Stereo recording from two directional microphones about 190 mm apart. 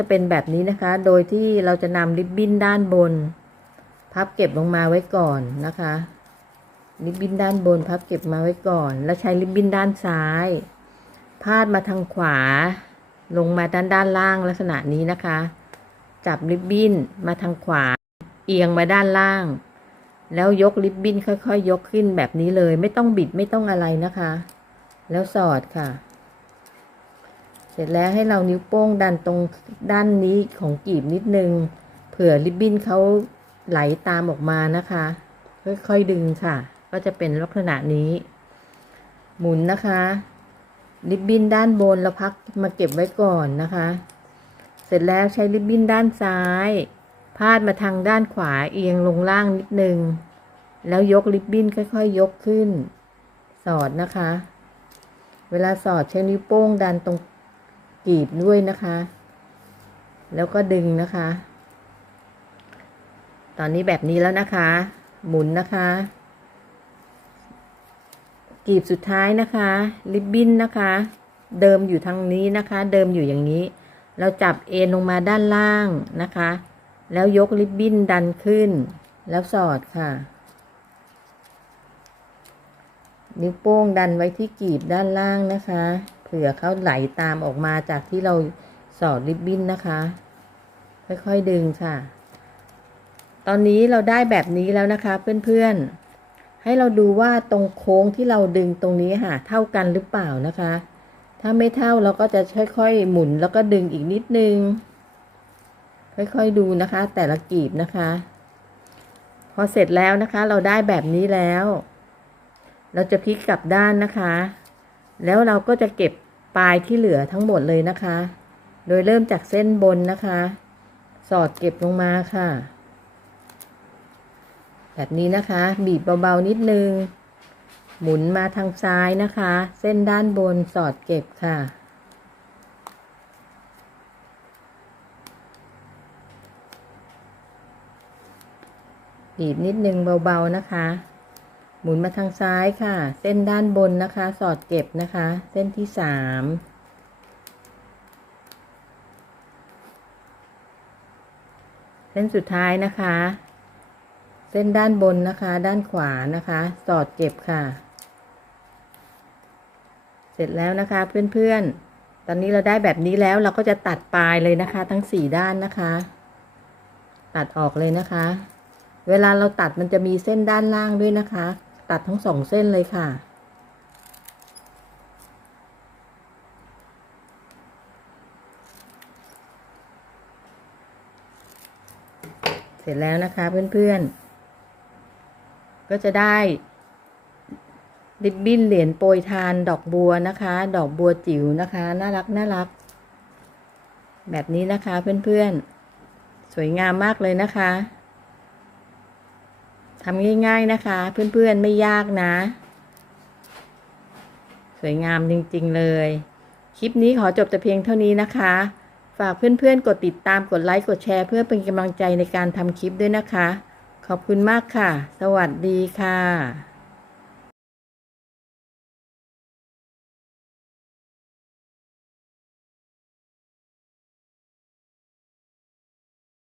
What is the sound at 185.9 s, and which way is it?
A woman's voice, 5° left (ahead or behind).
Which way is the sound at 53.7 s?
20° right (ahead or behind).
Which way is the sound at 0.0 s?
10° right (ahead or behind).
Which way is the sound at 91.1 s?
15° right (ahead or behind).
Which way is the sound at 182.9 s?
15° right (ahead or behind).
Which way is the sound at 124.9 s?
20° right (ahead or behind).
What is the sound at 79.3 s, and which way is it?
A woman's voice, 20° right (ahead or behind).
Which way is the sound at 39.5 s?
20° right (ahead or behind).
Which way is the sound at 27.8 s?
15° right (ahead or behind).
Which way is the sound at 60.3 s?
20° right (ahead or behind).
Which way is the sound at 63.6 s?
5° right (ahead or behind).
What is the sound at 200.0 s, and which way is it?
A woman's voice, centre (ahead or behind).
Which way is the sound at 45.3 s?
15° right (ahead or behind).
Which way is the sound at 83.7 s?
15° right (ahead or behind).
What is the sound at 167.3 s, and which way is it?
A woman's voice, 20° right (ahead or behind).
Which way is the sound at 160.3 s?
15° right (ahead or behind).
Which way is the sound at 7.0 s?
15° right (ahead or behind).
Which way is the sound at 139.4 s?
20° right (ahead or behind).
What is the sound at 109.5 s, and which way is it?
A woman's voice, 10° right (ahead or behind).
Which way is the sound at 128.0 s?
15° right (ahead or behind).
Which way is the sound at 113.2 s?
10° right (ahead or behind).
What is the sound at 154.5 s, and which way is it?
A woman's voice, 15° right (ahead or behind).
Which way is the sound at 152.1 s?
10° right (ahead or behind).